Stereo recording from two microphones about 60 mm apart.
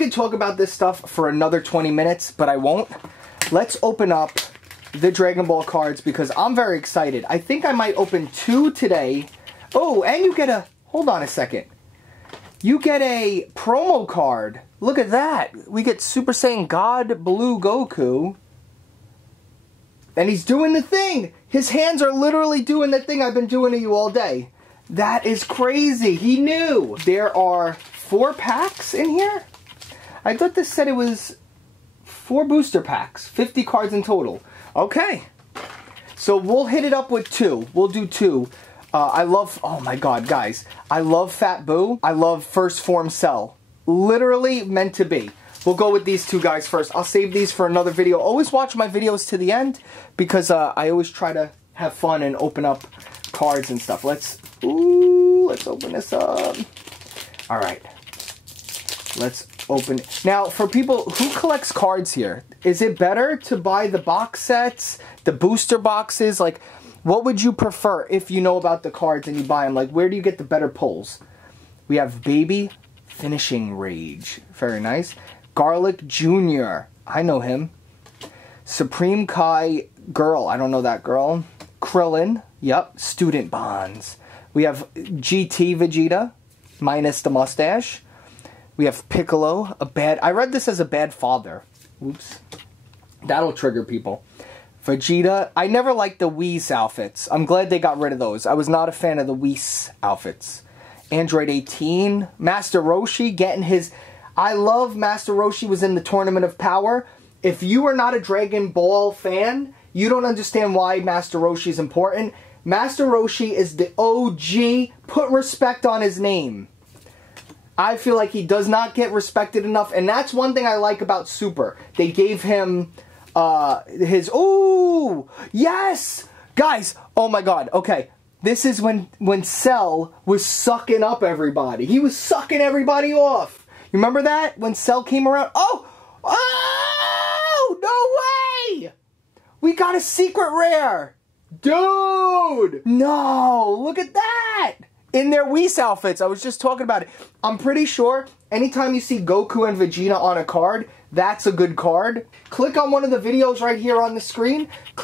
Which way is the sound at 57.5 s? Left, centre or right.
Left.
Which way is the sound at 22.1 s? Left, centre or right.
Left.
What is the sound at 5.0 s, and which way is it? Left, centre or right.
Speech, left.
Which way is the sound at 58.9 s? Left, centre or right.
Centre.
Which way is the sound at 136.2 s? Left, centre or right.
Left.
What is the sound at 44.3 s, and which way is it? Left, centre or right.
Speech, left.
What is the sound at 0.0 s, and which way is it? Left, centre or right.
Speech, left.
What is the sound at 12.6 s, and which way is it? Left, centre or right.
Speech, left.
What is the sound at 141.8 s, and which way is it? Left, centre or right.
Speech, left.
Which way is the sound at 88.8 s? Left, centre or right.
Left.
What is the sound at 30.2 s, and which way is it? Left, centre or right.
Speech, left.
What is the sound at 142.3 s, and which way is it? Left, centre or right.
Speech, centre.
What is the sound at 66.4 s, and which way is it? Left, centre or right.
Speech, left.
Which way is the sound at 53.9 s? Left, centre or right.
Left.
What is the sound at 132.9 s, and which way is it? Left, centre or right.
Speech, left.